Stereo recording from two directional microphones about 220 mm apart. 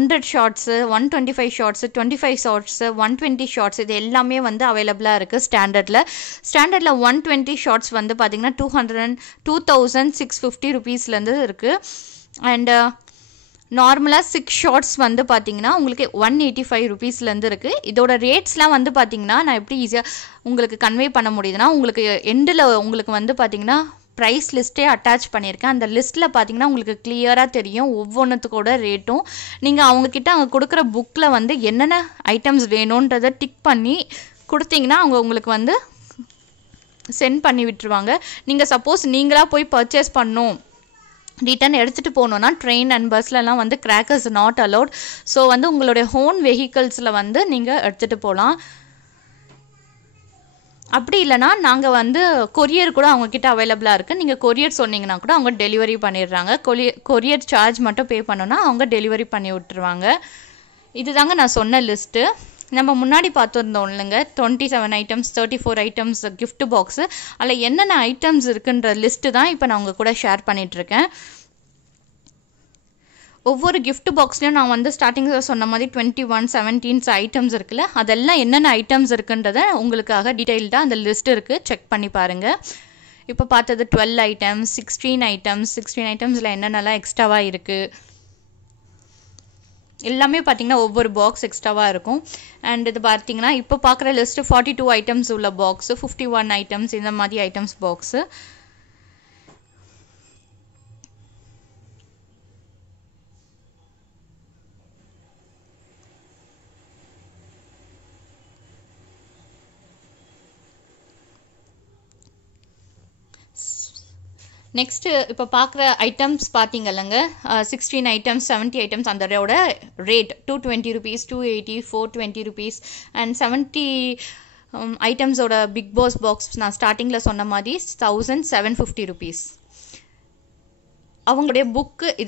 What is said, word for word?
Hundred shots one twenty five shorts twenty five shorts one twenty shorts இது எல்லாமே வந்து அவைலபிளாக இருக்குது ஸ்டாண்டர்டில். ஸ்டாண்டர்டில் ஒன் டுவெண்ட்டி ஷார்ட்ஸ் வந்து பார்த்திங்கன்னா two hundred two thousand six fifty ருபீஸ்லேருந்து இருக்குது. அண்டு நார்மலாக சிக்ஸ் ஷார்ட்ஸ் வந்து பார்த்திங்கன்னா உங்களுக்கு ஒன் எயிட்டி ஃபைவ் ருபீஸ்லேருந்து இருக்குது. இதோட ரேட்ஸ்லாம் வந்து பார்த்திங்கன்னா நான் எப்படி ஈஸியாக உங்களுக்கு கன்வே பண்ண முடியுதுன்னா உங்களுக்கு எண்டில் உங்களுக்கு வந்து பார்த்திங்கன்னா ப்ரைஸ் லிஸ்ட்டே அட்டாச் பண்ணியிருக்கேன். அந்த லிஸ்ட்டில் பார்த்தீங்கன்னா உங்களுக்கு கிளியராக தெரியும் ஒவ்வொன்றுத்துக்கூட ரேட்டும். நீங்கள் அவங்கக்கிட்ட அவங்க கொடுக்குற புக்கில் வந்து என்னென்ன ஐட்டம்ஸ் வேணுன்றதை டிக் பண்ணி கொடுத்தீங்கன்னா அவங்க உங்களுக்கு வந்து சென்ட் பண்ணி விட்டுருவாங்க. நீங்கள் சப்போஸ் நீங்களாக போய் பர்ச்சேஸ் பண்ணணும் ரிட்டன் எடுத்துகிட்டு போகணுன்னா ட்ரெயின் அண்ட் பஸ்லலாம் வந்து கிராக்கர்ஸ் நாட் அலவுட். ஸோ வந்து உங்களுடைய ஹோன் வெஹிக்கிள்ஸில் வந்து நீங்கள் எடுத்துகிட்டு போகலாம். அப்படி இல்லைனா நாங்கள் வந்து கொரியர் கூட அவங்கக்கிட்ட அவைலபிளாக இருக்குது. நீங்கள் கொரியர் சொன்னீங்கன்னா கூட அவங்க டெலிவரி பண்ணிடுறாங்க. கொரியர் கொரியர் சார்ஜ் மட்டும் பே பண்ணோன்னா அவங்க டெலிவரி பண்ணி விட்டுருவாங்க. இது தாங்க நான் சொன்ன லிஸ்ட்டு. நம்ம முன்னாடி பார்த்துருந்தோம் இல்லைங்க twenty seven items thirty four items gift box அதில் என்னென்ன ஐட்டம்ஸ் இருக்குன்ற லிஸ்ட்டு தான் இப்போ நான் உங்கள் கூட ஷேர் பண்ணிகிட்ருக்கேன். ஒவ்வொரு கிஃப்ட் பாக்ஸ்லையும் நான் வந்து ஸ்டார்டிங்கில் சொன்ன மாதிரி டுவெண்ட்டி ஒன் செவன்டீன்ஸ் ஐட்டம்ஸ் இருக்குல்ல அதெல்லாம் என்னென்ன ஐட்டம்ஸ் இருக்குன்றதை உங்களுக்காக டீட்டெயில்டாக அந்த லிஸ்ட் இருக்குது, செக் பண்ணி பாருங்கள். இப்போ பார்த்தது twelve items sixteen items sixteen ஐட்டம்ஸில் என்னென்னலாம் எக்ஸ்ட்ராவாக இருக்குது எல்லாமே பார்த்திங்கன்னா ஒவ்வொரு பாக்ஸ் எக்ஸ்ட்ராவாக இருக்கும். அண்ட் இது பார்த்திங்கன்னா இப்போ பார்க்குற லிஸ்ட்டு ஃபார்ட்டி டூ ஐட்டம்ஸ் உள்ள பாக்ஸு ஃபிஃப்டி ஒன் ஐட்டம்ஸ் இந்த மாதிரி ஐட்டம்ஸ் பாக்ஸு. நெக்ஸ்ட்டு இப்போ பார்க்குற items பார்த்தீங்கல்லங்க sixteen items seventy items அதோட rate two twenty rupees two eighty four twenty rupees and seventy ஐட்டம்ஸோட big pass box நான் ஸ்டார்டிங்கில் சொன்ன மாதிரி தௌசண்ட் செவன் ஃபிஃப்டி ருபீஸ். அவங்களுடைய புக்கு இது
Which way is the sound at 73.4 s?
40° left (ahead or behind).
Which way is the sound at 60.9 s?
25° left (ahead or behind).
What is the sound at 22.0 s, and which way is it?
A woman's voice, 45° left (ahead or behind).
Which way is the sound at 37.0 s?
45° left (ahead or behind).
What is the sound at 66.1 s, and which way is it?
A woman's voice, 40° left (ahead or behind).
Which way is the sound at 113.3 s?
25° left (ahead or behind).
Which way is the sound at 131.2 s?
30° left (ahead or behind).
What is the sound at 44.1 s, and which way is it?
A woman's voice, 50° left (ahead or behind).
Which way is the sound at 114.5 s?
20° left (ahead or behind).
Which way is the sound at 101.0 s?
35° left (ahead or behind).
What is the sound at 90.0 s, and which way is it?
Speech, 35° left (ahead or behind).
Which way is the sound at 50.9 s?
50° left (ahead or behind).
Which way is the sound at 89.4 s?
15° left (ahead or behind).